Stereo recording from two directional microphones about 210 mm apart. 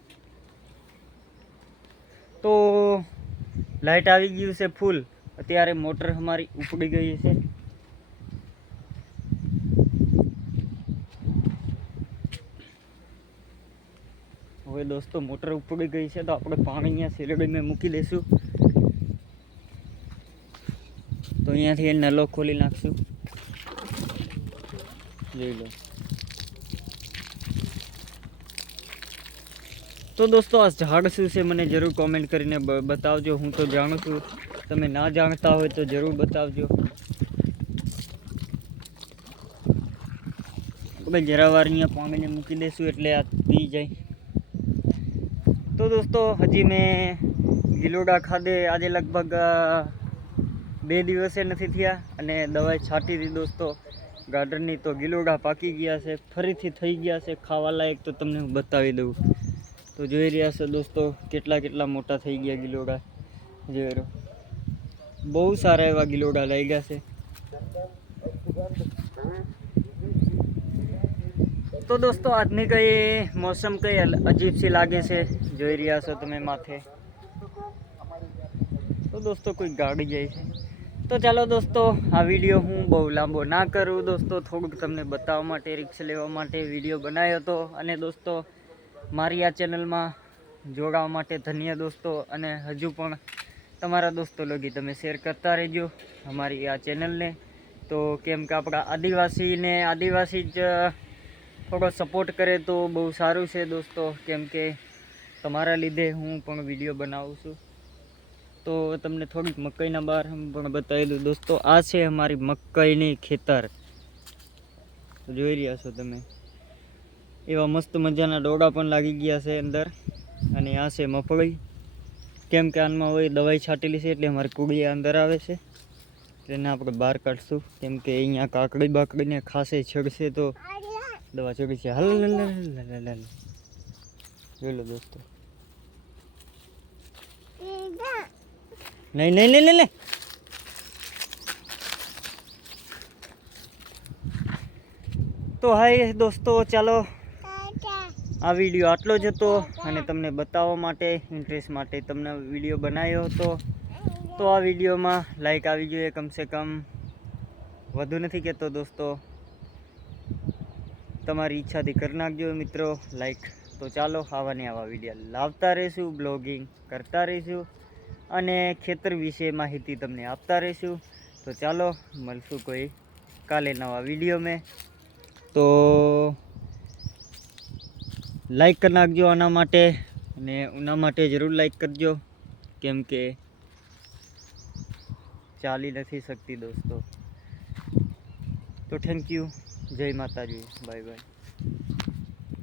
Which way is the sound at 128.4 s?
45° right (ahead or behind).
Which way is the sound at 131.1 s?
45° right (ahead or behind).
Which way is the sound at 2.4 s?
10° right (ahead or behind).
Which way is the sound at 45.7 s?
15° right (ahead or behind).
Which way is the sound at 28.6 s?
5° left (ahead or behind).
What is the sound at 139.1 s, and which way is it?
Speech, 45° right (ahead or behind).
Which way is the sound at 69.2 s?
55° right (ahead or behind).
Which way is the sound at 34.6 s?
55° right (ahead or behind).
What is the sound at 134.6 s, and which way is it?
Speech, 35° right (ahead or behind).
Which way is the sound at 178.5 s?
55° right (ahead or behind).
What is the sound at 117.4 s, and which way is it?
Speech, 35° right (ahead or behind).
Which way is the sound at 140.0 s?
15° left (ahead or behind).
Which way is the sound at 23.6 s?
25° right (ahead or behind).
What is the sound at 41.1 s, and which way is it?
Speech, 55° right (ahead or behind).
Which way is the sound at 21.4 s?
50° right (ahead or behind).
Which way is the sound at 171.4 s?
10° right (ahead or behind).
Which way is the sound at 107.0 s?
15° right (ahead or behind).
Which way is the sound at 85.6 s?
10° right (ahead or behind).